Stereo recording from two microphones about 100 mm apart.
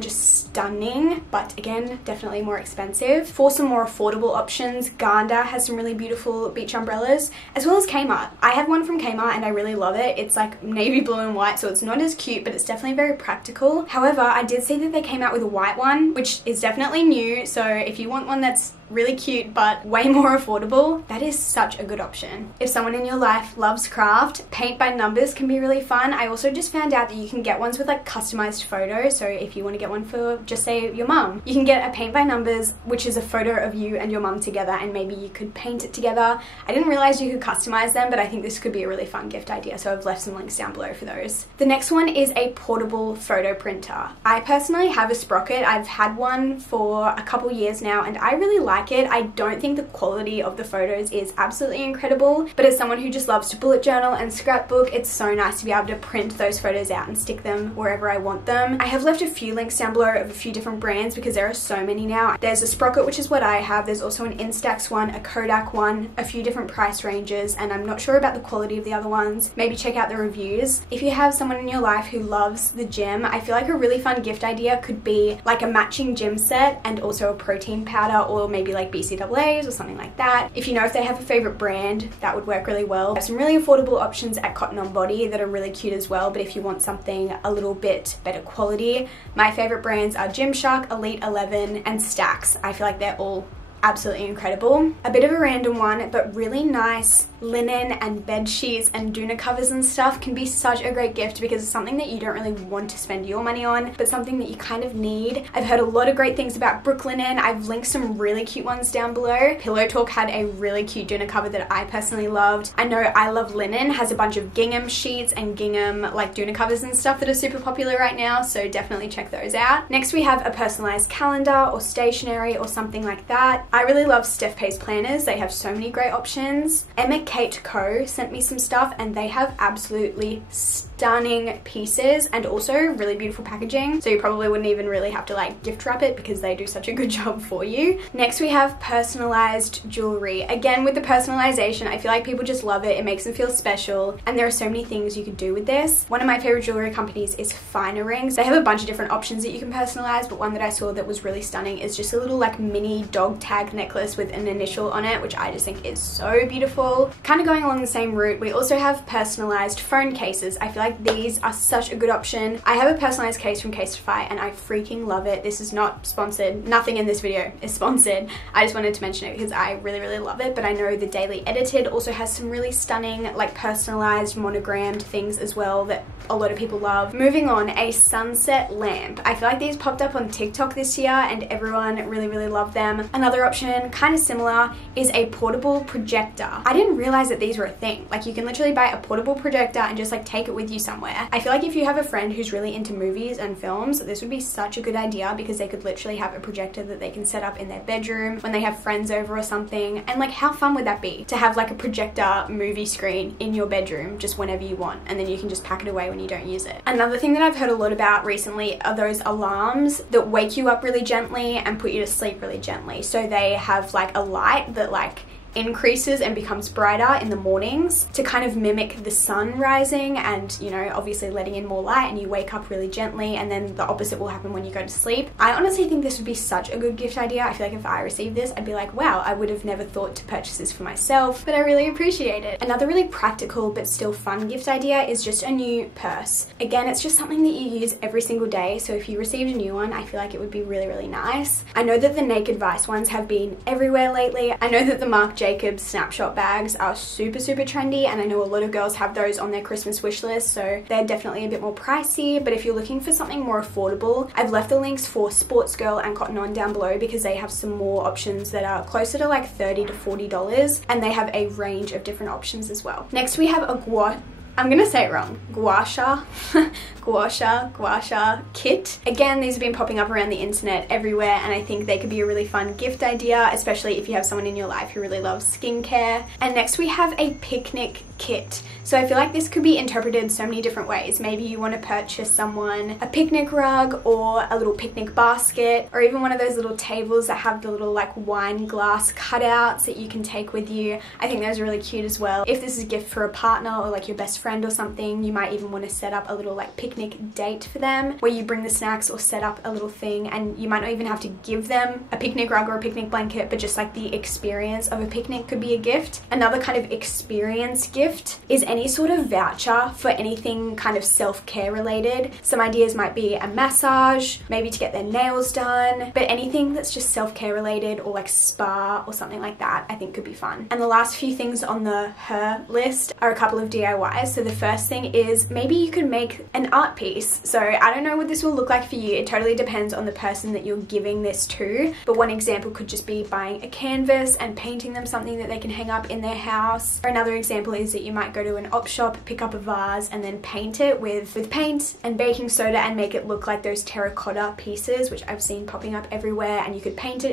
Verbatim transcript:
just stunning, but again, definitely more expensive. For some more affordable options, Gander has some really beautiful beach umbrellas, as well as Kmart. I have one from Kmart and I really love it. It's like navy blue and white, so it's not as cute, but it's definitely very practical. However, I did see that they came out with a white one, which is definitely new, so if you want one that's really cute but way more affordable, that is such a good option. If someone in your life loves craft, paint by numbers can be really fun. I also just found out that you can get ones with like customized photos, so if you want to get one for just say your mum, you can get a paint by numbers, which is a photo of you and your mum together, and maybe you could paint it together. I didn't realize you could customize them, but I think this could be a really fun gift idea, so I've left some links down below for those. The next one is a portable photo printer. I personally have a Sprocket. I've had one for a couple years now and I really like it. I don't think the quality of the photos is absolutely incredible, but as someone who just loves to bullet journal and scrapbook, it's so nice to be able to print those photos out and stick them wherever I want them. I have left a few links down below of a few different brands because there are so many now. There's a Sprocket, which is what I have. There's also an Instax one, a Kodak one, a few different price ranges, and I'm not sure about the quality of the other ones. Maybe check out the reviews. If you have someone in your life who loves the gym, I feel like a really fun gift idea could be like a matching gym set and also a protein powder, or maybe like B C A As or something like that. If you know if they have a favorite brand, that would work really well. I have some really affordable options at Cotton On Body that are really cute as well, but if you want something a little bit better quality, my favorite brands are Gymshark, Elite eleven, and Stax. I feel like they're all absolutely incredible. A bit of a random one, but really nice linen and bed sheets and doona covers and stuff can be such a great gift because it's something that you don't really want to spend your money on, but something that you kind of need. I've heard a lot of great things about Brooklinen. I've linked some really cute ones down below. Pillow Talk had a really cute doona cover that I personally loved. I know I Love Linen has a bunch of gingham sheets and gingham like doona covers and stuff that are super popular right now, so definitely check those out. Next we have a personalized calendar or stationery or something like that. I really love Steph Pace planners. They have so many great options. Emma Kate Co sent me some stuff and they have absolutely stunning pieces and also really beautiful packaging, so you probably wouldn't even really have to like gift wrap it because they do such a good job for you. Next we have personalized jewelry. Again, with the personalization, I feel like people just love it. It makes them feel special and there are so many things you could do with this. One of my favorite jewelry companies is Finer Rings. They have a bunch of different options that you can personalize, but one that I saw that was really stunning is just a little like mini dog tag necklace with an initial on it, which I just think is so beautiful. Kind of going along the same route, we also have personalized phone cases. I feel like these are such a good option. I have a personalized case from Casetify and I freaking love it. This is not sponsored. Nothing in this video is sponsored. I just wanted to mention it because I really, really love it, but I know the Daily Edited also has some really stunning, like personalized monogrammed things as well that a lot of people love. Moving on, a sunset lamp. I feel like these popped up on TikTok this year and everyone really, really loved them. Another option, kind of similar, is a portable projector. I didn't realize that these were a thing. Like you can literally buy a portable projector and just like take it with you somewhere. somewhere. I feel like if you have a friend who's really into movies and films, this would be such a good idea because they could literally have a projector that they can set up in their bedroom when they have friends over or something. And like, how fun would that be to have like a projector movie screen in your bedroom just whenever you want, and then you can just pack it away when you don't use it. Another thing that I've heard a lot about recently are those alarms that wake you up really gently and put you to sleep really gently. So they have like a light that like increases and becomes brighter in the mornings to kind of mimic the sun rising and, you know, obviously letting in more light, and you wake up really gently, and then the opposite will happen when you go to sleep. I honestly think this would be such a good gift idea. I feel like if I received this, I'd be like, wow, I would have never thought to purchase this for myself, but I really appreciate it. Another really practical but still fun gift idea is just a new purse. Again, it's just something that you use every single day, so if you received a new one, I feel like it would be really, really nice. I know that the Naked Vice ones have been everywhere lately. I know that the Marc Jacobs snapshot bags are super super trendy, and I know a lot of girls have those on their Christmas wish list, so they're definitely a bit more pricey. But if you're looking for something more affordable, I've left the links for Sportsgirl and Cotton On down below because they have some more options that are closer to like thirty to forty dollars, and they have a range of different options as well. Next we have a gua I'm gonna say it wrong. Gua sha, gua sha, gua sha kit. Again, these have been popping up around the internet everywhere, and I think they could be a really fun gift idea, especially if you have someone in your life who really loves skincare. And next we have a picnic kit. So I feel like this could be interpreted so many different ways. Maybe you want to purchase someone a picnic rug or a little picnic basket, or even one of those little tables that have the little like wine glass cutouts that you can take with you. I think those are really cute as well. If this is a gift for a partner or like your best friend or something, you might even want to set up a little like picnic date for them where you bring the snacks or set up a little thing, and you might not even have to give them a picnic rug or a picnic blanket, but just like the experience of a picnic could be a gift. Another kind of experience gift is any sort of voucher for anything kind of self-care related. Some ideas might be a massage, maybe to get their nails done, but anything that's just self-care related or like spa or something like that I think could be fun. And the last few things on the her list are a couple of D I Ys. So the first thing is maybe you could make an art piece. So I don't know what this will look like for you. It totally depends on the person that you're giving this to, but one example could just be buying a canvas and painting them something that they can hang up in their house. Or another example is that you might go to an op shop, pick up a vase and then paint it with, with paint and baking soda and make it look like those terracotta pieces, which I've seen popping up everywhere, and you could paint it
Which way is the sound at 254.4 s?
5° left (ahead or behind).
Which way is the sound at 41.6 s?
5° left (ahead or behind).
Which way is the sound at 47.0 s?
5° left (ahead or behind).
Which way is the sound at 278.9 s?
10° left (ahead or behind).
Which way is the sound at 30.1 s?
5° left (ahead or behind).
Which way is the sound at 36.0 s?
5° left (ahead or behind).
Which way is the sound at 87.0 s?
5° left (ahead or behind).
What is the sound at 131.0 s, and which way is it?
A woman's voice, 5° left (ahead or behind).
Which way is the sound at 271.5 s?
15° left (ahead or behind).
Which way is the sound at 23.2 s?
5° left (ahead or behind).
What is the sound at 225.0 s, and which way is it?
A woman's voice, 10° left (ahead or behind).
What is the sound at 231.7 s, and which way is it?
A woman's voice, 5° left (ahead or behind).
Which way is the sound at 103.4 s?
5° left (ahead or behind).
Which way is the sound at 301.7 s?
5° left (ahead or behind).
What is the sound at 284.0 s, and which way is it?
Speech, 15° left (ahead or behind).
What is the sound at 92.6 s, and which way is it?
Speech, 5° left (ahead or behind).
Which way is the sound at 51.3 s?
5° left (ahead or behind).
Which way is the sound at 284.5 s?
5° left (ahead or behind).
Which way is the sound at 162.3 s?
5° left (ahead or behind).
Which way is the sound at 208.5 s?
5° left (ahead or behind).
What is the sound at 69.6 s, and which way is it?
A woman's voice, 5° left (ahead or behind).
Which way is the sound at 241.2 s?
5° left (ahead or behind).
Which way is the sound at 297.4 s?
5° left (ahead or behind).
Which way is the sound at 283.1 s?
5° left (ahead or behind).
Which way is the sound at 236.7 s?
5° left (ahead or behind).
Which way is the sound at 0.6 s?
10° left (ahead or behind).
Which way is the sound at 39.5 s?
5° left (ahead or behind).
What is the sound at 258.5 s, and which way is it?
Speech, 5° left (ahead or behind).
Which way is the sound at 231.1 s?
10° left (ahead or behind).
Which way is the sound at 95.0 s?
5° left (ahead or behind).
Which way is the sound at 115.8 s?
5° left (ahead or behind).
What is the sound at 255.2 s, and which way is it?
Speech, centre (ahead or behind).